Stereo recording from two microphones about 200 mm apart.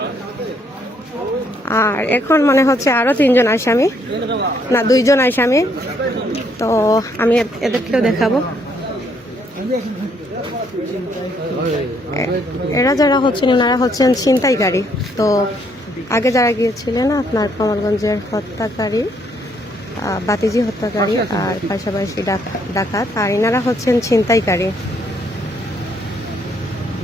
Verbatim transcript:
আর এখন মনে হচ্ছে আরো তিনজন আসামি, না দুইজন আসামি, তো আমি এদেরকেও দেখাবো। এরা যারা হচ্ছেন ওনারা হচ্ছেন ছিনতাইকারী। তো আগে যারা গিয়েছিলেন আপনার কমলগঞ্জের হত্যাকারী, বাতিজি হত্যাকারী আর পাশাপাশি ডাকাত, আর এনারা হচ্ছেন ছিনতাইকারী।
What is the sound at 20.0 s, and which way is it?
Speech, 15° left (ahead or behind).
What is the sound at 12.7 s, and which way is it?
Speech, 15° left (ahead or behind).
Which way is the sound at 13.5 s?
20° left (ahead or behind).